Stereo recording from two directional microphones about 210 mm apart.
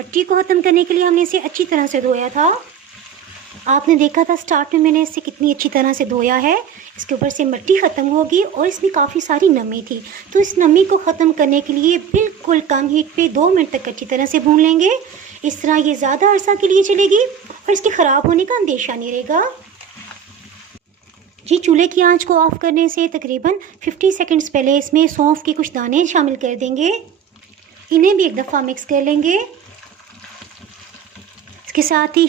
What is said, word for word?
मिट्टी को ख़त्म करने के लिए हमने इसे अच्छी तरह से धोया था। आपने देखा था स्टार्ट में मैंने इसे कितनी अच्छी तरह से धोया है। इसके ऊपर से मिट्टी ख़त्म होगी और इसमें काफ़ी सारी नमी थी, तो इस नमी को ख़त्म करने के लिए बिल्कुल कम हीट पे दो मिनट तक अच्छी तरह से भून लेंगे। इस तरह ये ज़्यादा अरसा के लिए चलेगी और इसके ख़राब होने का अंदेशा नहीं रहेगा। जी चूल्हे की आंच को ऑफ़ करने से तकरीबन पचास सेकंड्स पहले इसमें सौंफ के कुछ दाने शामिल कर देंगे। इन्हें भी एक दफ़ा मिक्स कर लेंगे। इसके साथ ही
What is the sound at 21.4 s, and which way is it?
Speech, 30° right (ahead or behind).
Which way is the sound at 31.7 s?
45° right (ahead or behind).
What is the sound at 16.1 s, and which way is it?
Speech, 40° right (ahead or behind).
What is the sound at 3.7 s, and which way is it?
A woman's voice, 35° right (ahead or behind).